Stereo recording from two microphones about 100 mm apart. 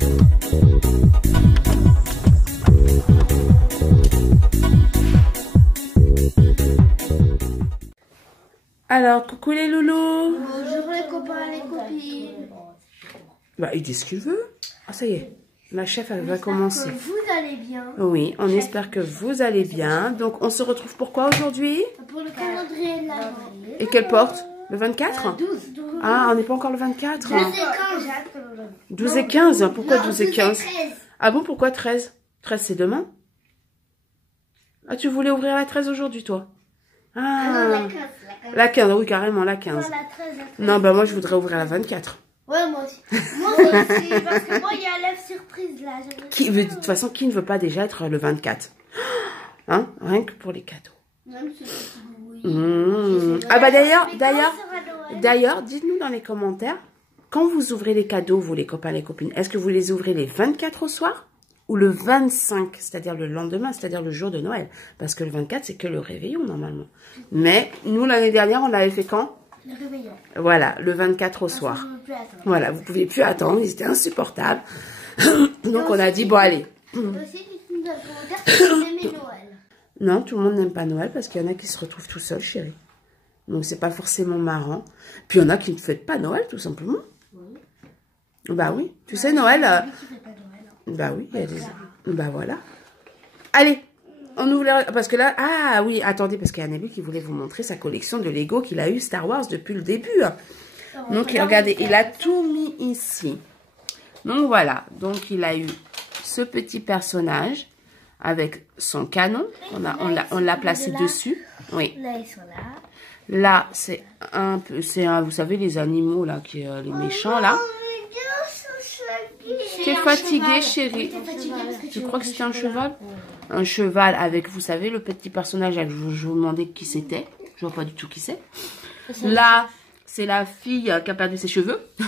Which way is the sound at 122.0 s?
15° left (ahead or behind).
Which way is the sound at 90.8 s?
35° left (ahead or behind).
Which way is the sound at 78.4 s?
60° left (ahead or behind).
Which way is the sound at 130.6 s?
10° left (ahead or behind).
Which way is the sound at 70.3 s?
25° left (ahead or behind).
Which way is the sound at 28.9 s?
20° left (ahead or behind).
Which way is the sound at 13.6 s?
25° left (ahead or behind).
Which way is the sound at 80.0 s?
20° left (ahead or behind).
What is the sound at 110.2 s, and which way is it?
Speech, 25° left (ahead or behind).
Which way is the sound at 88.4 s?
35° left (ahead or behind).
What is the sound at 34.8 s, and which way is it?
A woman's voice, 15° left (ahead or behind).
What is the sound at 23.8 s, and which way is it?
A woman's voice, 25° left (ahead or behind).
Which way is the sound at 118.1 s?
20° right (ahead or behind).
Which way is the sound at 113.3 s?
25° left (ahead or behind).